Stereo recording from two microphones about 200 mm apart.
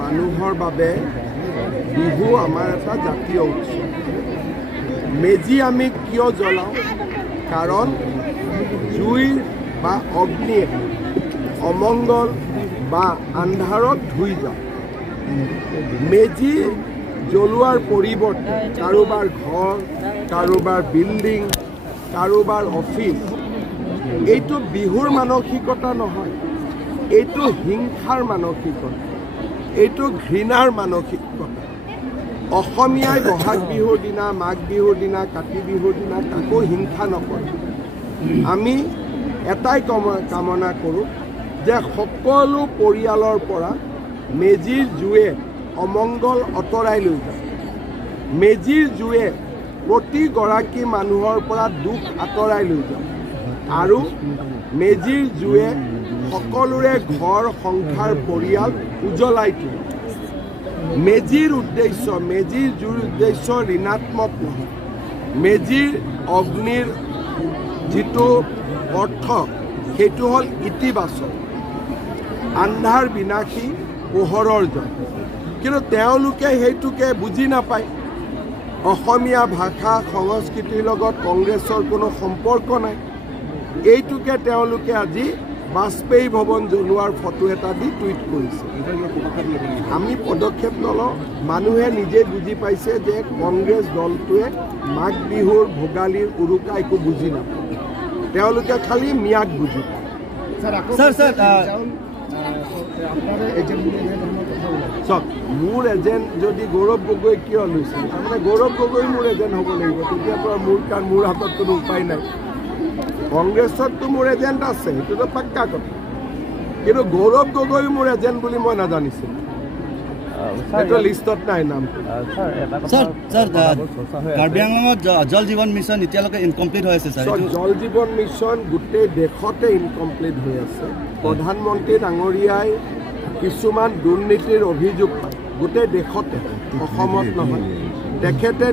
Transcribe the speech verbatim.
মানুহৰ বাবে বিহু আমাৰ এটা জাতীয় উৎসৱ। মেজি আমি কিয় জ্বলাওঁ? কাৰণ জুই বা অগ্নিয়ে অমংগল বা আন্ধাৰক ধুই যাওঁ। মেজি জ্বলোৱাৰ পৰিৱৰ্তে কাৰোবাৰ ঘৰ, কাৰোবাৰ বিল্ডিং, কাৰোবাৰ অফিচ, এইটো বিহুৰ মানসিকতা নহয়, এইটো হিংসাৰ মানসিকতা, এইটো ঘৃণাৰ মানসিকতা। অসমীয়াই বহাগ বিহুৰ দিনা, মাঘ বিহুৰ দিনা, কাতি বিহুৰ দিনা কাকো হিংসা নকৰে। আমি এটাই কামনা কৰোঁ যে সকলো পৰিয়ালৰ পৰা মেজিৰ জুয়ে অমংগল আঁতৰাই লৈ যায়। মেজিৰ জুয়ে প্ৰতিগৰাকী মানুহৰ পৰা দুখ আঁতৰাই লৈ যায় আৰু মেজিৰ জুয়ে সকলোৰে ঘৰ, সংসাৰ, পৰিয়াল উজ্বলাই তোলে। মেজিৰ উদ্দেশ্য, মেজিৰ জুইৰ উদ্দেশ্য ঋণাত্মক নহয়। মেজিৰ অগ্নিৰ যিটো অৰ্থ সেইটো হ'ল ইতিবাচক। আন্ধাৰ বিনাশী, পোহৰৰ জয়। কিন্তু তেওঁলোকে সেইটোকে বুজি নাপায়। অসমীয়া ভাষা সংস্কৃতিৰ লগত কংগ্ৰেছৰ কোনো সম্পৰ্ক নাই। এইটোকে তেওঁলোকে আজি বাজপেয়ী ভৱন জ্বলোৱাৰ ফটো এটা দি টুইট কৰিছে। আমি পদক্ষেপ নলওঁ। মানুহে নিজে বুজি পাইছে যে কংগ্ৰেছ দলটোৱে মাঘ বিহুৰ, ভোগালীৰ, উৰুকা একো বুজি নাপায়। তেওঁলোকে খালি মিয়াক বুজি পায়। চাওক, মোৰ এজেণ্ট যদি গৌৰৱ গগৈ কিয় লৈছে, তাৰমানে গৌৰৱ গগৈ মোৰ এজেণ্ট হ'ব লাগিব। তেতিয়াৰ পৰা মোৰ কাৰণ মোৰ হাতত কোনো উপায় নাই। কংগ্ৰেছততো মোৰ এজেণ্ট আছে, সেইটোতো পাক্কা কথা। কিন্তু গৌৰৱ গগৈ মোৰ এজেণ্ট বুলি মই নাজানিছিলোঁ। সেইটো লিষ্টত নাই নামটো। কাৰ্বি আংলঙত জল জীৱন মিছন এতিয়ালৈকে ইনকমপ্লিট হৈ আছে। জল জীৱন মিছন গোটেই দেশতে ইনকমপ্লিট হৈ আছে। প্ৰধানমন্ত্ৰী ডাঙৰীয়াই কিছুমান দুৰ্নীতিৰ অভিযোগ পায় গোটেই দেশতে, অসমত নহয়। তেখেতে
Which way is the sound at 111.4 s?
20° left (ahead or behind).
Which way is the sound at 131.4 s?
10° left (ahead or behind).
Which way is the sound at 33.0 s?
15° right (ahead or behind).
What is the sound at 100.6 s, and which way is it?
Speech, 45° right (ahead or behind).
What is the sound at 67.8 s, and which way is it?
Speech, centre (ahead or behind).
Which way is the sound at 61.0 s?
Centre (ahead or behind).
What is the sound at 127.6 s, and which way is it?
Speech, 5° left (ahead or behind).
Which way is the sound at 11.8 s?
20° left (ahead or behind).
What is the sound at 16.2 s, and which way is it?
Speech, centre (ahead or behind).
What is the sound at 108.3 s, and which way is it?
Speech, 20° left (ahead or behind).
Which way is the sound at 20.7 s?
Centre (ahead or behind).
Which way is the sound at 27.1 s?
5° right (ahead or behind).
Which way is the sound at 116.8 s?
Centre (ahead or behind).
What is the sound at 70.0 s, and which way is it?
Speech, centre (ahead or behind).